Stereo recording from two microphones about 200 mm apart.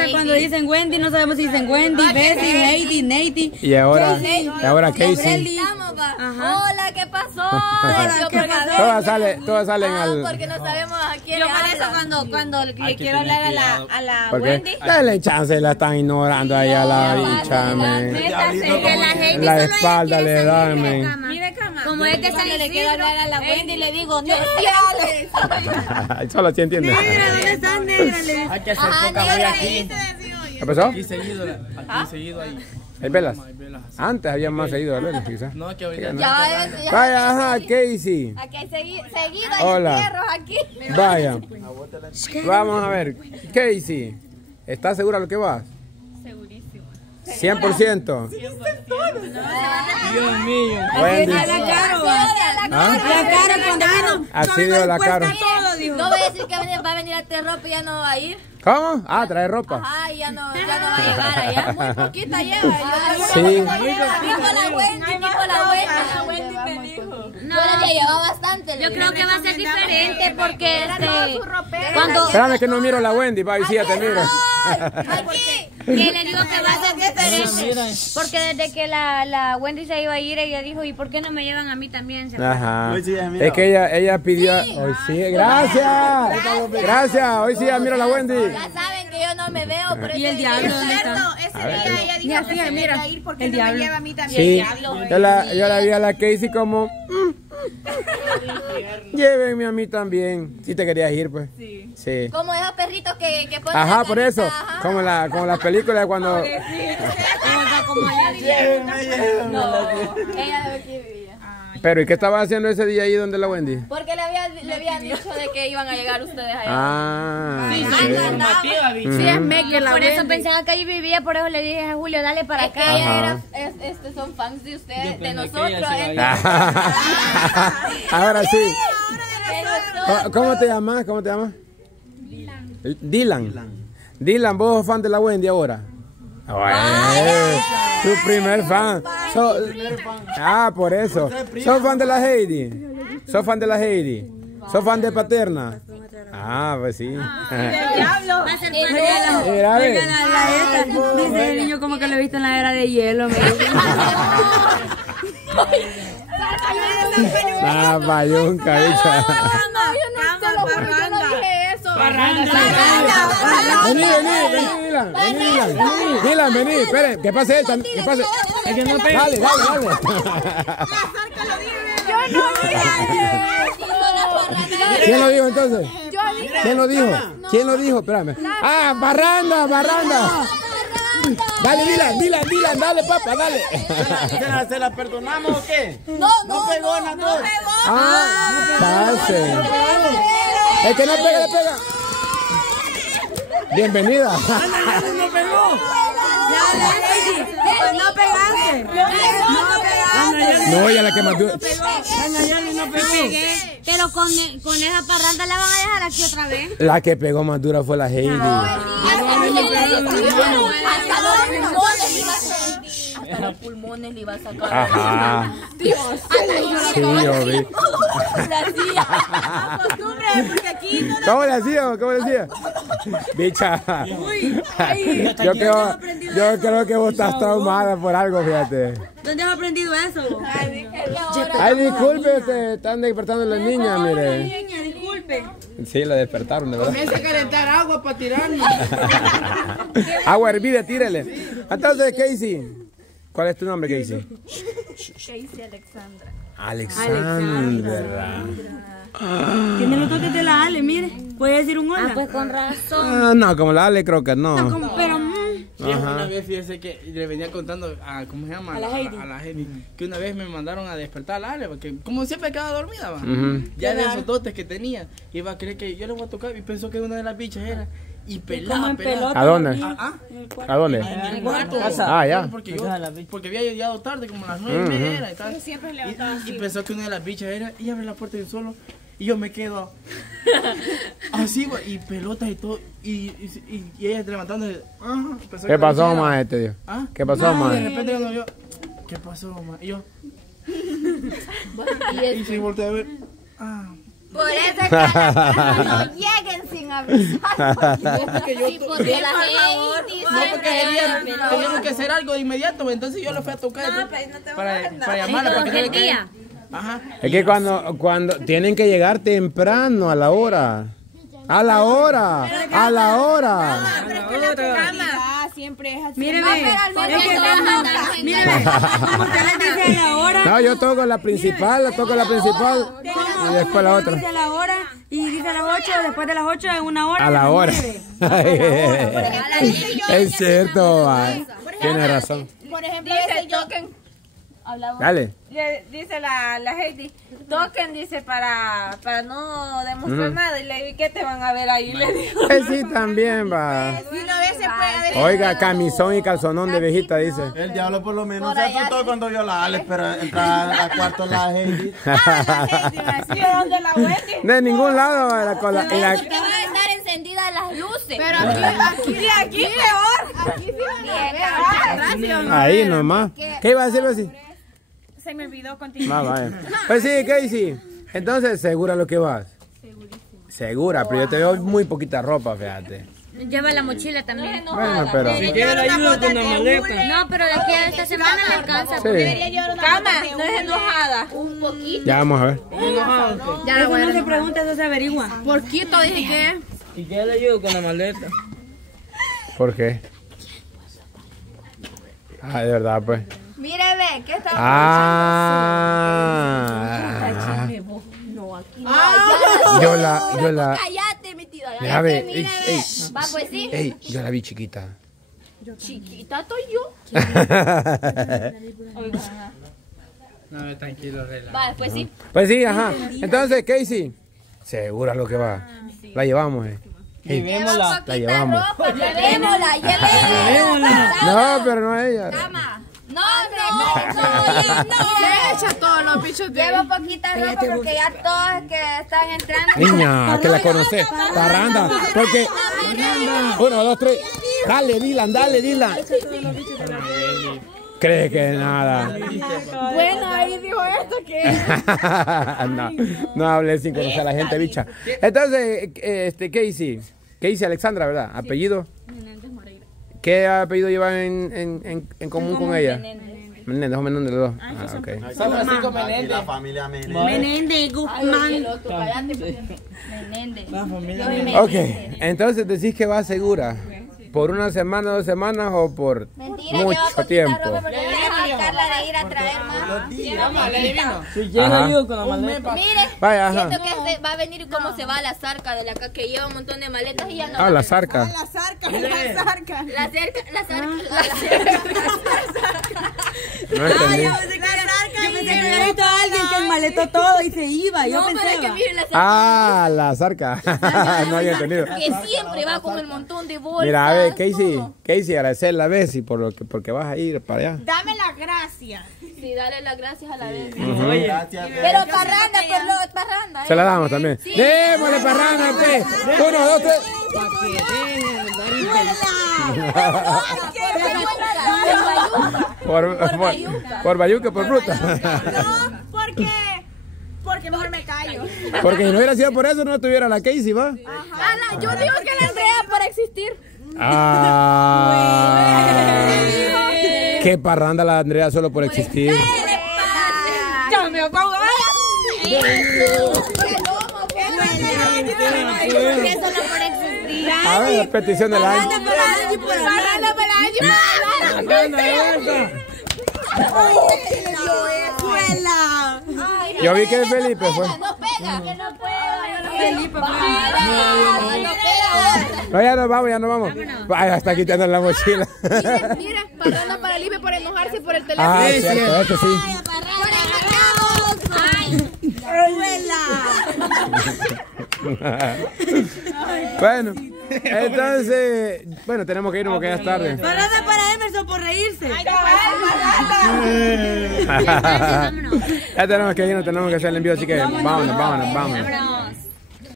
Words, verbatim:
Cuando dicen Wendy, no sabemos si dicen Wendy, Bessie, Heidi, Nati. Y ahora, y ahora Casey. Hola, ¿qué pasó? Hola, ¿qué pasó? Todas salen, todas salen ah, al... porque no sabemos a quién. Yo por eso cuando, cuando le quiero hablar a la, a la Wendy. Dale chance, la están ignorando ahí a la bicha, man. La espalda le dan, man. Mire, cama. Como es que cuando le quiero hablar a la Wendy, le digo, no hables. Solo si entiende. Negra, ¿dónde están, negra? Hay que hacer poca voy aquí. ¿Qué pasó? Aquí seguido, aquí seguido ahí. ¿Hay velas? Antes había más seguido de velas, quizás. No, que ahorita. Ya, ya. Vaya, ajá, Casey. Aquí hay seguido, hay perros aquí. Vaya. Vamos a ver, Casey, ¿estás segura de lo que vas? Segurísimo. ¿cien por ciento? cien por ciento. Dios mío. Wendy. La cara con Dano. Así dio la cara. No voy a decir que va a venir a traer ropa y ya no va a ir. ¿Cómo? Ah, trae ropa. Ajá, ya no, ya no va a llegar allá. Muy poquita lleva. Sí. Dijo la Wendy, dijo la Wendy. La Wendy me dijo. No, le lleva bastante. Yo creo que va a ser diferente porque este, cuando... Espérame que no miro la Wendy, va, y sí, ya te miro. Aquí. Que le digo que va a ser diferente. Porque desde que la, la Wendy se iba a ir, ella dijo, ¿y por qué no me llevan a mí también? Ajá. Es que ella, ella pidió... Sí. Hoy sí, gracias. Gracias. Gracias. Hoy sí, ya miro a la Wendy. Ya saben que yo no me veo, pero y el diablo, ¿dónde está? Ese día ella dijo que se quería ir porque no me lleva a mí también. Sí, yo la, yo la vi a la Casey como... Llévenme a mí también. Si te querías ir, pues. Sí. Sí. Como esos perritos que, que ponen. Ajá, por eso. Ajá. Como la, como las películas cuando. Pero ¿y qué estaba haciendo ese día ahí donde la Wendy? Porque le, había, le habían dicho de que iban a llegar ustedes allá. Ah, sí, sí. Sí, sí, es me que la por Wendy. Eso pensaba que ahí vivía, por eso le dije a Julio, dale para acá. Que ella era, es, este, son fans de ustedes, de nosotros. Ahora sí. ¿Cómo te llamas? ¿Cómo te llamas? Dylan. Dylan. Dylan, ¿vos sos fan de la Wendy ahora? Bueno, tu primer fan. So, ah, por eso. ¿Sos fan de la Heidi? ¿Sos fan de la Heidi? ¿Sos fan de Paterna? Ah, pues sí. Diablo. Mira, dice el niño como que lo he visto en la era de hielo. Ah, payunca, bicha. No, yo no te lo juro, yo no dije eso. Vení, vení, vení, Dylan, vení, Dylan, Dylan, vení, espere, ¿qué pasa? ¿Qué pasa? Es que no te... Dale, dale, dale. Yo no dije. ¿Quién lo dijo entonces? ¿Quién lo dijo? ¿Quién lo dijo? Espérame. Ah, barranda, barranda. Dale, Dylan, Dylan, Dylan, dale, papá, dale. ¿Se la, ¿se la perdonamos o qué? No, no, no pegó, no, no pegó. Ah, pase. El que no pega, le pega. Bienvenida. No pegó. No pegaste. No pegaste. No, ella la que más dura. No pegué. Pero con, con esa parranda la van a dejar aquí otra vez. La que pegó más dura fue la Heidi. No, hasta los pulmones le iba a sacar. Ajá. Dios. Sí, yo vi. ¿Cómo le hacía? ¿Cómo le hacía? Bicha. Yo creo, yo creo que vos estás traumada por algo, fíjate. ¿Dónde has aprendido eso? Ay, disculpe, te están despertando las niñas, mire. Disculpe. Sí, la despertaron, de verdad. Comienza a calentar agua para tirarnos. Agua hervida, tírele. Entonces, Casey, ¿cuál es tu nombre, Casey? Casey Alexandra. Alexandra. Ah. Tiene los toques de la Ale, mire. ¿Puede decir un hola? Ah, pues con razón. Ah, no, como la Ale creo que no. No, como, pero... Sí, una vez fíjese que le venía contando a, ¿cómo se llama? A la Heidi. A, a la Heidi, que una vez me mandaron a despertar a la Ale, porque como siempre quedaba dormida, va. Uh-huh. Ya de esos dotes que tenía, iba a creer que yo le voy a tocar y pensó que una de las bichas era. Y pelada, pelada. ¿A dónde? ¿Ah? ¿A dónde? En el cuarto. Ah, ya. Porque, yo, porque había llegado tarde, como a las nueve uh-huh. era y tal. Siempre levantaba así. Y pensó que una de las bichas era, y abre la puerta de un solo. Y yo me quedo así, y pelotas y todo. Y, y, y ella levantando. ¿Qué pasó, más este, Dios? ¿Ah? ¿Qué pasó, más? De repente cuando yo, ¿qué pasó, más? Y yo, Y si voltea a ver. Ah. Por eso es que no lleguen sin avisar. No, porque yo sí, porque la gente no, porque teníamos que hacer algo de inmediato, entonces yo lo fui a tocar no, para, no para, para llamarla para que no le Ajá. Es que cuando, cuando tienen que llegar temprano a la hora. A la hora. A la hora. No, pero es que la programa siempre es así. Míreme. Míreme. Usted le dice a la hora. No, yo toco la principal, la toco la principal y después la otra. Dice a la hora y dice a las ocho, después de las ocho en una hora. A la hora. Es cierto, tiene razón. Por ejemplo, dice toquen. Hablamos. Dale. Le dice la, la Heidi, toquen, dice, para, para no demostrar mm. nada. Y le digo, ¿qué te van a ver ahí? Le digo. Sí, también va. Oiga, camisón y calzonón de viejita, dice. El diablo por lo menos se asustó cuando vio la Alex, pero entra al cuarto la Heidi. Ah, la Heidi, ¿de dónde la Wendy? De ningún lado, la cola. ¿Por qué van a estar encendidas las luces? Pero aquí, aquí, aquí peor. Aquí sí van a ver. Ahí nomás. ¿Qué iba a decirlo así? Se me olvidó continuar. Ah, vaya. Pues sí, Casey. Entonces, ¿segura lo que vas? Segurísimo. Segura, pero yo te veo muy poquita ropa, fíjate. Lleva la mochila también. No, bueno, pero... Si quiere ayuda con la maleta. No, pero de aquí a esta semana le alcanza. Sí. Cama, no es enojada. Un poquito. Ya vamos a ver. Enojada. Ya eso no se pregunta, eso se averigua. Poquito, dije que... ¿Y qué le ayudo con la maleta? ¿Por qué? Ah, de verdad, pues. Míreme, ¿qué está Ah, no, aquí no. Ah, yo la, yo la. Cállate, mi tío. Mira, ve, ey, ey, va, pues sí. Ey, yo la vi chiquita. Chiquita estoy yo. No, tranquilo, relaja. Va, pues sí. Pues sí, ajá. Entonces, Casey, segura lo que va. La llevamos, eh. Llevémosla. La llevamos. Llevémosla, llevémosla. No, pero no a ella. Cama. No, no, no, no, no. Echa todos los bichos de Llevo poquita ropa porque ya todos que están entrando. Niña, que la conoces. Parranda, porque... Uno, dos, tres. Dale, Dylan, dale, Dylan. ¿Crees que nada? Bueno, ahí dijo esto que... no, no hablé sin conocer a la gente, bicha. Entonces, este, Casey. Casey Alexandra, ¿verdad? ¿Apellido? ¿Qué apellido llevan en, en, en, en común con ella? Menéndez o Menéndez los dos. Ah, ok. Somos cinco Menéndez. La familia Menéndez. Menéndez, Guzmán. Menéndez. La familia Menéndez. Ok, entonces decís que va segura. ¿Por una semana, dos semanas o por Mentira, mucho tiempo? Vaya, ajá. Siento que este va a venir como no. se va a la zarca de la acá que lleva un montón de maletas y ya no. Ah, la zarca. Ah, la zarca, la zarca. La cerca, la zarca, la cerca. No entendí. Yo pensé que había visto a alguien que maletó todo y se iba. Yo pensé que miren la zarca. Ah, la zarca. No había entendido. Que siempre va con el montón de bolsas. Mira, a ver, Casey, Casey, agradecerle a Bessie por lo que porque vas a ir para allá. Dame las gracias. Sí, dale las gracias a la Bessie. Uh-huh. Gracias, pero parranda, por lo parranda. ¿eh? Se la damos también. Sí. Démosle parranda, pues. Uno, dos, tres. Por, por, por bayuca, por fruta. No, porque... Porque mejor me callo. Porque si no hubiera sido por eso, no tuviera la Casey, ¿va? Ajá. Ana, yo digo que la Andrea por existir. Ah. Qué parranda la Andrea solo por existir. ¿Qué le pasa? Ya me apago. Eso no por existir. A ver, petición del año. Parranda para el año. Yo vi que Felipe fue. No pega, que no puedo. Felipe fue. No, ya nos vamos, ya nos vamos. Ay, hasta quitando la mochila. Mira, mira, parranda para Felipe por enojarse por el teléfono. Ah, sí, cierto, eso sí. Bueno, entonces, bueno, tenemos que irnos porque ya es tarde. Parada para Emerson por reírse. Ya tenemos que irnos, tenemos que hacer el envío, así que vámonos, vámonos, vámonos.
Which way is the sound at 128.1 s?
15° left (ahead or behind).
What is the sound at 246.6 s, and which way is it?
A man's voice, 15° left (ahead or behind).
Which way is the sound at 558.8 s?
25° left (ahead or behind).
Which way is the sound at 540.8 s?
55° left (ahead or behind).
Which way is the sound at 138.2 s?
10° left (ahead or behind).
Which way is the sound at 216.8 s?
25° left (ahead or behind).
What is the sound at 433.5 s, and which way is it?
Speech, 30° left (ahead or behind).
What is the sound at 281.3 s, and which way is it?
Speech, 5° left (ahead or behind).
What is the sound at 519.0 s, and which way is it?
Speech, 40° left (ahead or behind).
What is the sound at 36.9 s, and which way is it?
Speech, 15° left (ahead or behind).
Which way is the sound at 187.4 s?
45° left (ahead or behind).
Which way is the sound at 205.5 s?
5° left (ahead or behind).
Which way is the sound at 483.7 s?
55° left (ahead or behind).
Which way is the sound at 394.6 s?
Centre (ahead or behind).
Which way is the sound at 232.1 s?
25° left (ahead or behind).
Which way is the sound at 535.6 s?
60° right (ahead or behind).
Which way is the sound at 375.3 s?
60° left (ahead or behind).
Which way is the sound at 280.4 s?
50° left (ahead or behind).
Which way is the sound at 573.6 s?
Centre (ahead or behind).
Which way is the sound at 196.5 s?
50° left (ahead or behind).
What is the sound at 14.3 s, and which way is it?
Speech, 15° left (ahead or behind).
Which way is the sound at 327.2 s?
50° left (ahead or behind).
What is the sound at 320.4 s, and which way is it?
A man's voice, 45° left (ahead or behind).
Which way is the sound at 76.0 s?
40° right (ahead or behind).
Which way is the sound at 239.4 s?
15° left (ahead or behind).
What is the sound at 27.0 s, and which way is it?
Speech, 65° left (ahead or behind).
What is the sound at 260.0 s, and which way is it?
Speech, centre (ahead or behind).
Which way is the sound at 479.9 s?
55° right (ahead or behind).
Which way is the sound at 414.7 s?
5° left (ahead or behind).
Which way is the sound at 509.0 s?
65° left (ahead or behind).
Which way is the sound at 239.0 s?
35° left (ahead or behind).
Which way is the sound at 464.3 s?
5° left (ahead or behind).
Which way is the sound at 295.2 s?
30° left (ahead or behind).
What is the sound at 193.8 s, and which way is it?
Speech, 30° left (ahead or behind).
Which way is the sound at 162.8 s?
45° right (ahead or behind).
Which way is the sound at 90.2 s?
65° left (ahead or behind).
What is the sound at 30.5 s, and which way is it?
Speech, 5° left (ahead or behind).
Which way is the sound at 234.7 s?
70° left (ahead or behind).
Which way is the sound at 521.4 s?
60° left (ahead or behind).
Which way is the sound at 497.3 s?
35° left (ahead or behind).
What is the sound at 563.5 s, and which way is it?
Chuckle, 30° left (ahead or behind).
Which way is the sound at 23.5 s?
25° left (ahead or behind).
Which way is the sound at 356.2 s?
35° right (ahead or behind).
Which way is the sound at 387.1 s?
50° right (ahead or behind).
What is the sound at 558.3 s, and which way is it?
Speech, 15° left (ahead or behind).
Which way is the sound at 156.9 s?
40° right (ahead or behind).